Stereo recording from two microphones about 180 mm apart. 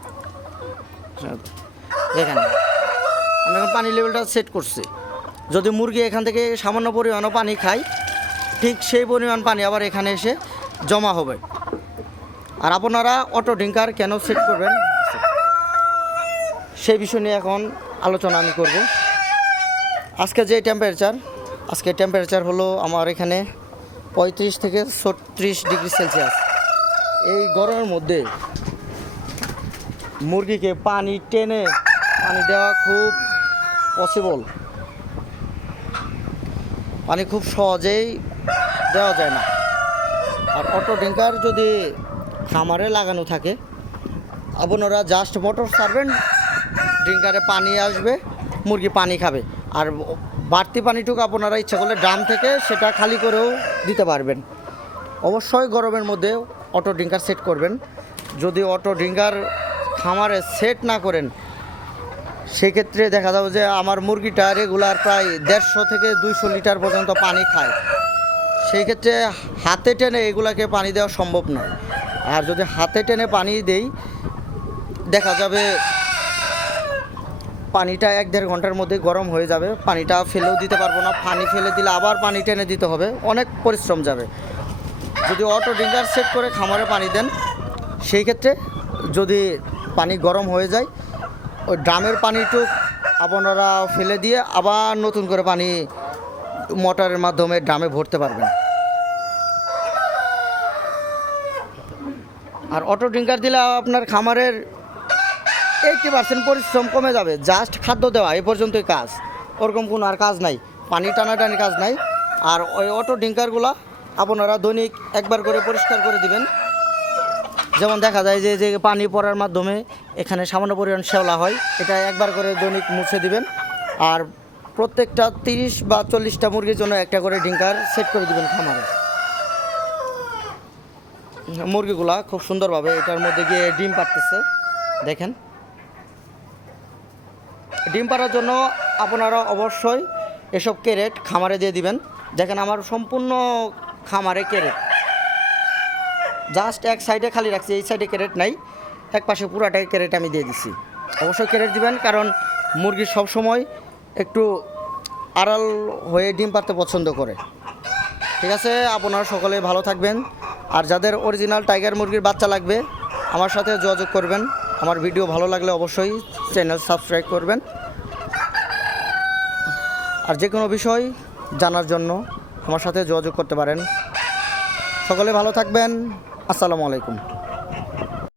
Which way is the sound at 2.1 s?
Centre (ahead or behind).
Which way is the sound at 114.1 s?
15° right (ahead or behind).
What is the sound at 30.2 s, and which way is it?
Speech, 15° right (ahead or behind).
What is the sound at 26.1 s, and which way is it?
Crowing, 45° right (ahead or behind).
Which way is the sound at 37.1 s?
Centre (ahead or behind).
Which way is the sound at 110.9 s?
Centre (ahead or behind).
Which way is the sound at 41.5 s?
40° right (ahead or behind).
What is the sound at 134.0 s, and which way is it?
Speech, centre (ahead or behind).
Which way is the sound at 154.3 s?
15° left (ahead or behind).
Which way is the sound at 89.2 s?
10° left (ahead or behind).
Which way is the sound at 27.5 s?
35° right (ahead or behind).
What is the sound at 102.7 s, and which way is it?
Speech, centre (ahead or behind).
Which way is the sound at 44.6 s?
40° right (ahead or behind).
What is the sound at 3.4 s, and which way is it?
Speech, centre (ahead or behind).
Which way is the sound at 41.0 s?
25° right (ahead or behind).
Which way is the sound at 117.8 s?
Centre (ahead or behind).